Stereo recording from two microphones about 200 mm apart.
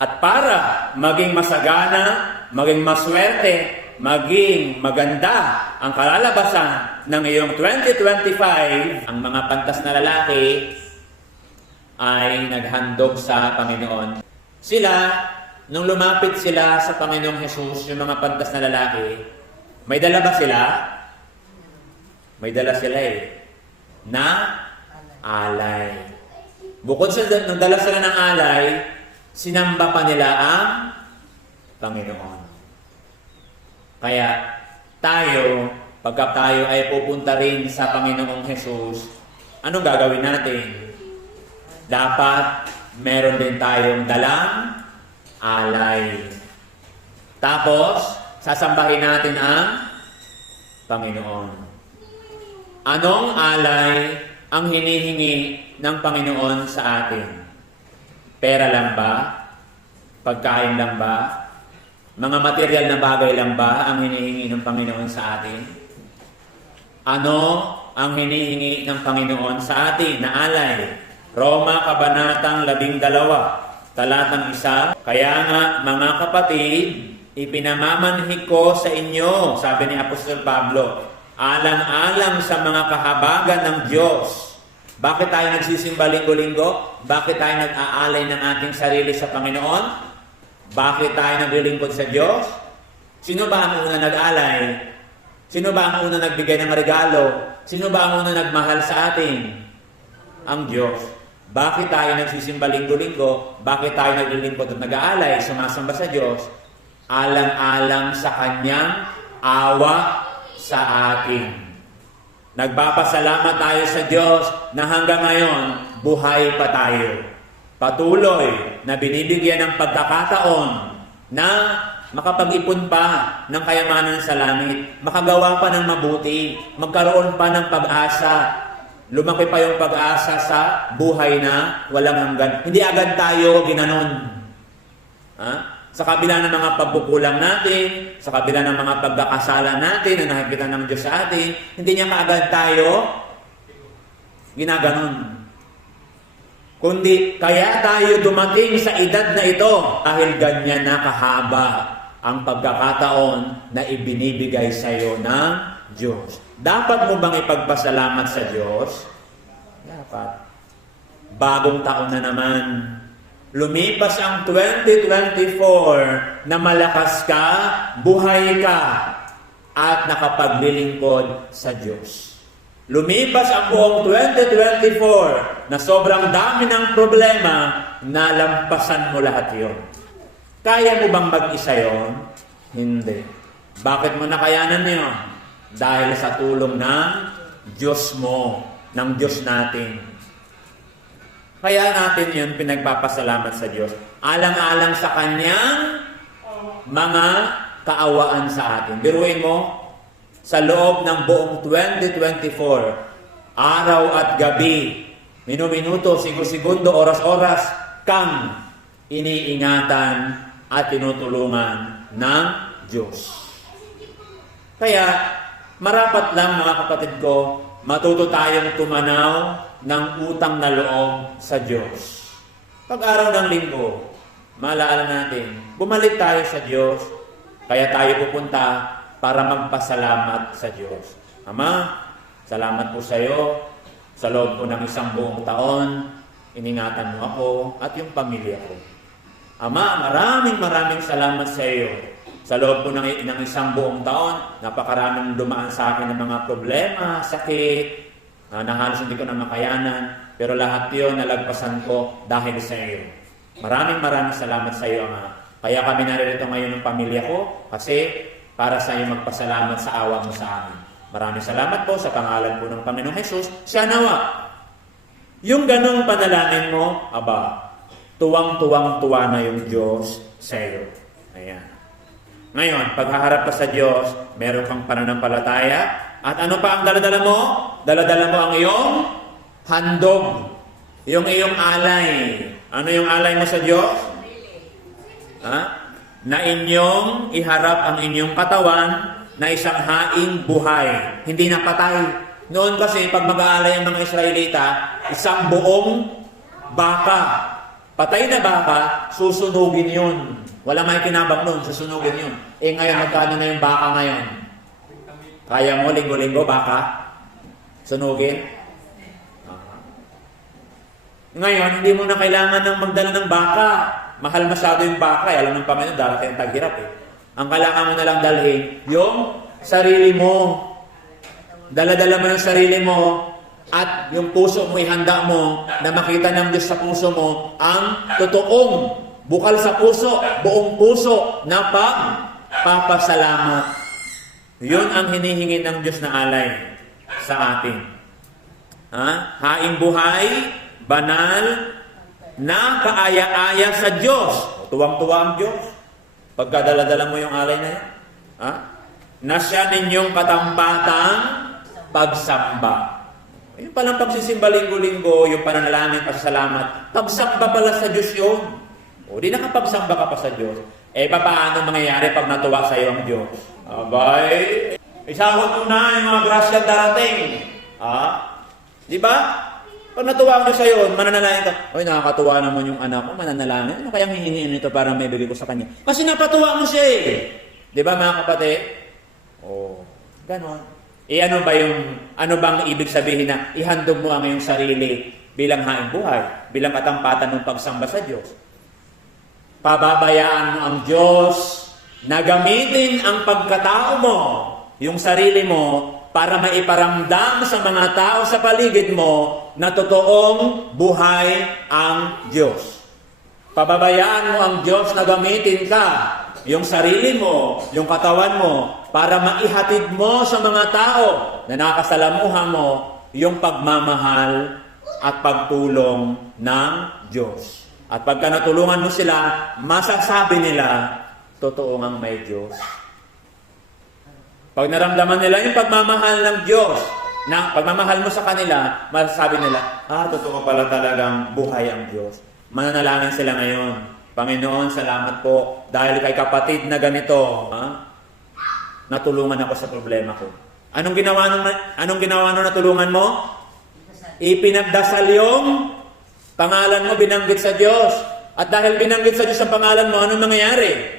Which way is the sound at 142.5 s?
15° left (ahead or behind).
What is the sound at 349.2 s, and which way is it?
A man's voice, 10° left (ahead or behind).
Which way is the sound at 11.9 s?
10° left (ahead or behind).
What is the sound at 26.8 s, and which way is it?
A man's voice, 15° left (ahead or behind).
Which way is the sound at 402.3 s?
15° left (ahead or behind).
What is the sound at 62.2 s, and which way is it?
A man's voice, 15° left (ahead or behind).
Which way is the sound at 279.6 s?
15° left (ahead or behind).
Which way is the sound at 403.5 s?
15° left (ahead or behind).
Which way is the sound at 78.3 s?
10° left (ahead or behind).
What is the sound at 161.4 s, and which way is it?
A man's voice, 10° left (ahead or behind).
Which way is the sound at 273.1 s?
10° left (ahead or behind).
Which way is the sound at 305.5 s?
15° left (ahead or behind).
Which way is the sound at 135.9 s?
15° left (ahead or behind).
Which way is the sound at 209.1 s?
15° left (ahead or behind).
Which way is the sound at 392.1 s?
10° left (ahead or behind).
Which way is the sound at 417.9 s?
10° left (ahead or behind).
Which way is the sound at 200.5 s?
15° left (ahead or behind).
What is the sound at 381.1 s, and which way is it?
A man's voice, 10° left (ahead or behind).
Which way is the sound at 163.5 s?
15° left (ahead or behind).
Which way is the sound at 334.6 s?
10° left (ahead or behind).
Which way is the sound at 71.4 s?
10° left (ahead or behind).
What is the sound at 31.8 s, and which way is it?
A man's voice, 15° left (ahead or behind).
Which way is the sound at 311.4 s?
10° left (ahead or behind).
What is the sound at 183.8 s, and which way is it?
A man's voice, 15° left (ahead or behind).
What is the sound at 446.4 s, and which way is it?
A man's voice, 10° left (ahead or behind).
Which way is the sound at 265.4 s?
10° left (ahead or behind).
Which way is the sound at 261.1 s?
10° left (ahead or behind).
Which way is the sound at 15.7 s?
15° left (ahead or behind).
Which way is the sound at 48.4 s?
15° left (ahead or behind).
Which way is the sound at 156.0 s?
15° left (ahead or behind).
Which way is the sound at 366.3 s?
10° left (ahead or behind).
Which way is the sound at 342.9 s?
10° left (ahead or behind).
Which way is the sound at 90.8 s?
10° left (ahead or behind).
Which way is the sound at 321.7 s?
15° left (ahead or behind).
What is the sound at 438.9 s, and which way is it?
A man's voice, 10° left (ahead or behind).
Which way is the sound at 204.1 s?
15° left (ahead or behind).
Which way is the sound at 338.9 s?
5° left (ahead or behind).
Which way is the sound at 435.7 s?
15° left (ahead or behind).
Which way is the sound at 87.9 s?
15° left (ahead or behind).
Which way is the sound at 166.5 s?
15° left (ahead or behind).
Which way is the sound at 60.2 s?
10° left (ahead or behind).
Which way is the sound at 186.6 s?
15° left (ahead or behind).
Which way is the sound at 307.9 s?
15° left (ahead or behind).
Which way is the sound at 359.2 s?
10° left (ahead or behind).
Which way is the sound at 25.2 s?
15° left (ahead or behind).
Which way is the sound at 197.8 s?
15° left (ahead or behind).